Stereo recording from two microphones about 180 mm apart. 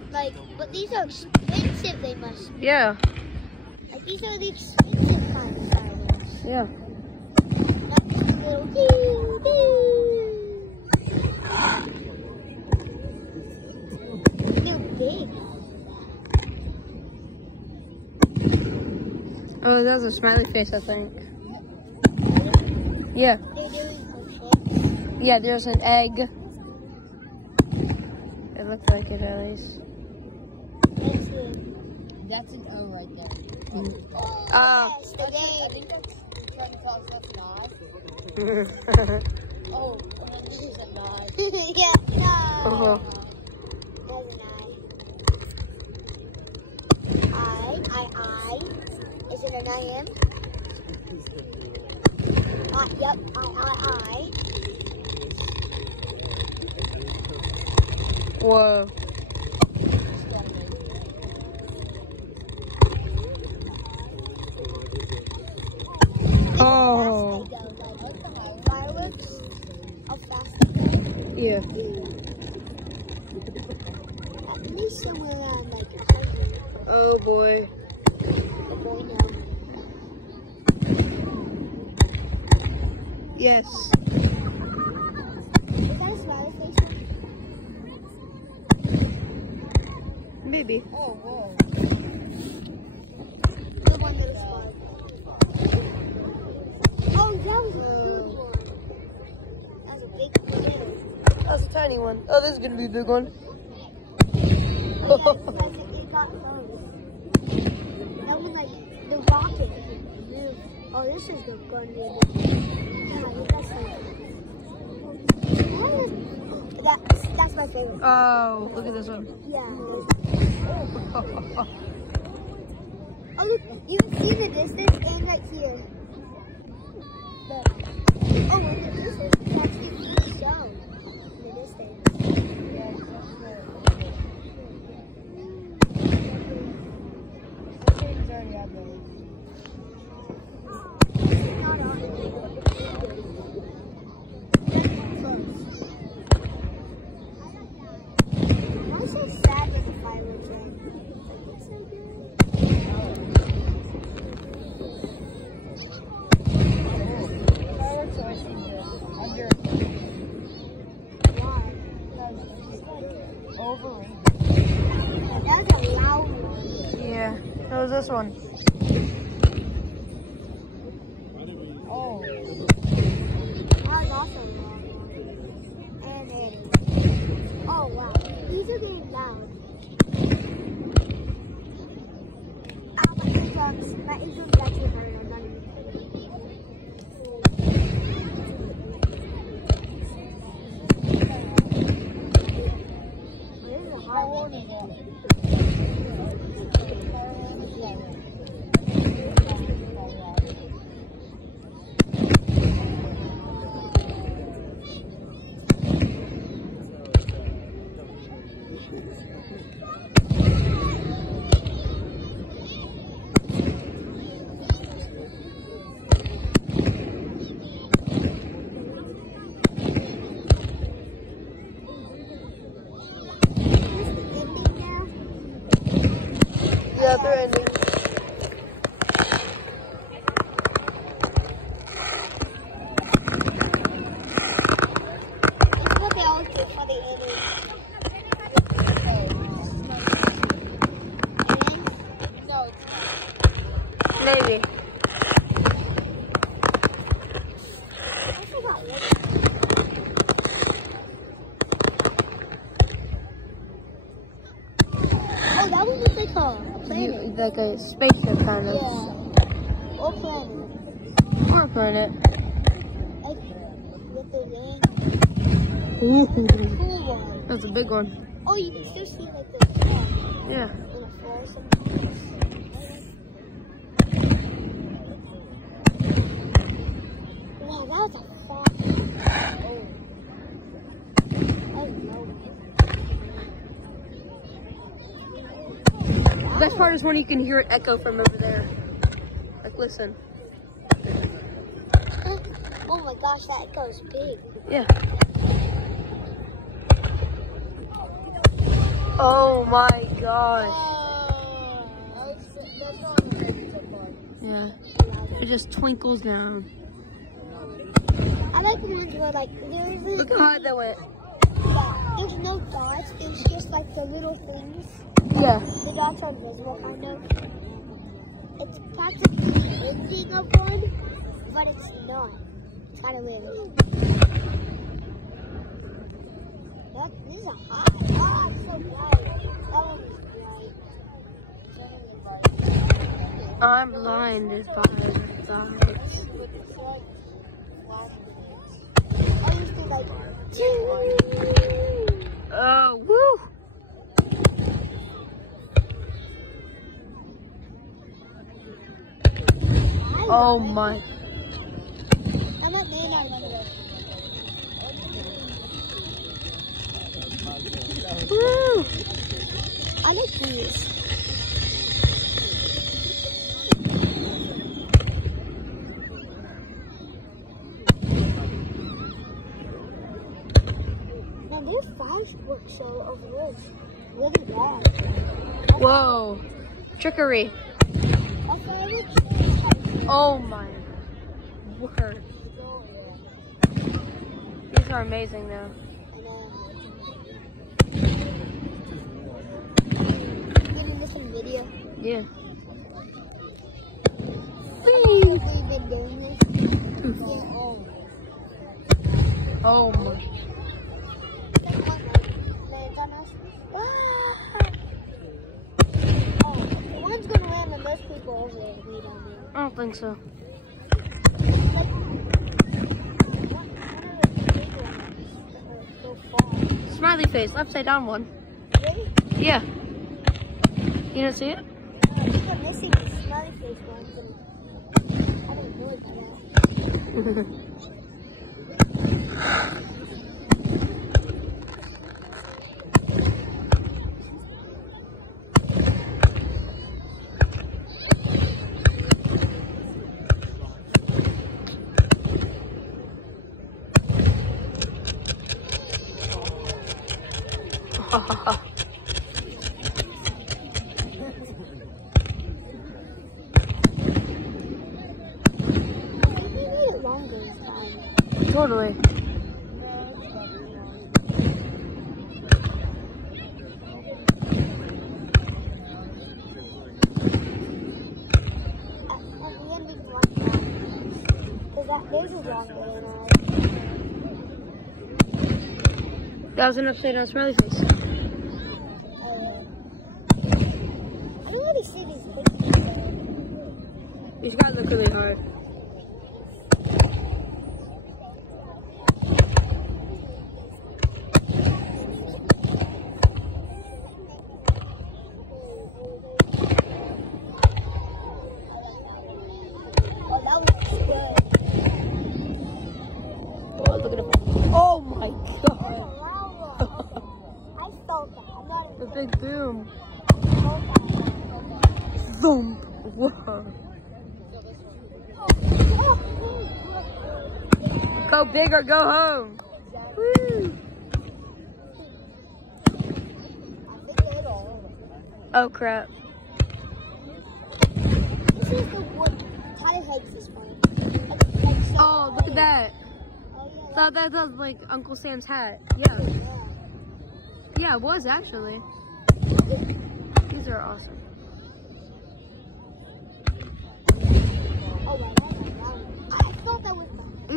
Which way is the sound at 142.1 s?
20° right (ahead or behind).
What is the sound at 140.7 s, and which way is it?
Fireworks, 15° right (ahead or behind).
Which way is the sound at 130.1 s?
10° right (ahead or behind).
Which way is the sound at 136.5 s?
15° right (ahead or behind).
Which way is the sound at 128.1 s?
15° right (ahead or behind).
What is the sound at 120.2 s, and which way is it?
Speech, 15° right (ahead or behind).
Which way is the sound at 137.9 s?
10° right (ahead or behind).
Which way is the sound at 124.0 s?
10° right (ahead or behind).